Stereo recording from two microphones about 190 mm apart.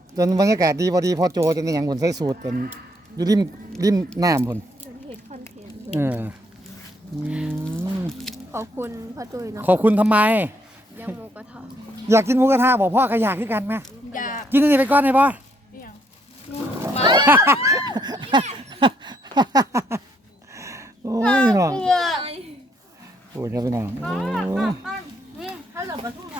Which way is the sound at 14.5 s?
10° right (ahead or behind).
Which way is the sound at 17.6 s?
20° right (ahead or behind).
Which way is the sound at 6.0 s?
10° right (ahead or behind).